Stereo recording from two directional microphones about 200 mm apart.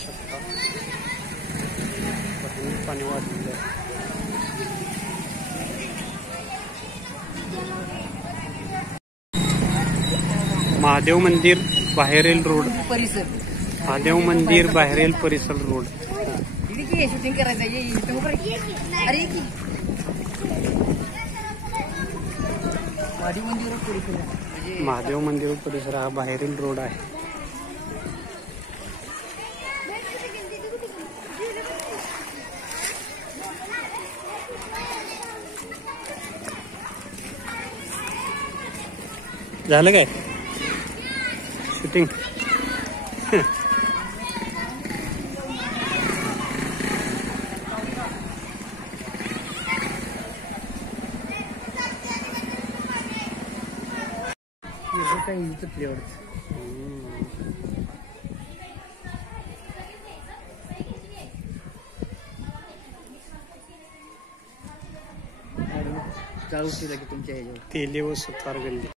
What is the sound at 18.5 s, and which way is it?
Speech, 40° right (ahead or behind).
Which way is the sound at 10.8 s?
5° right (ahead or behind).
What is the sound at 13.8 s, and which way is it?
Speech, 10° right (ahead or behind).